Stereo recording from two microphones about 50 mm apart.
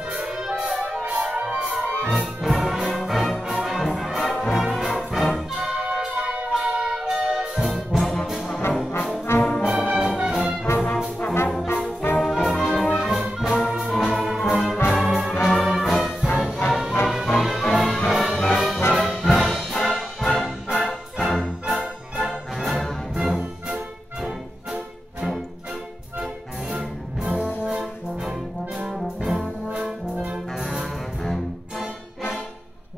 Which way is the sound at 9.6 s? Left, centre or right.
Centre.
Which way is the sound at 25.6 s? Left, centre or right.
Right.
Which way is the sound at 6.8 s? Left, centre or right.
Centre.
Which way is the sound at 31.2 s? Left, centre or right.
Centre.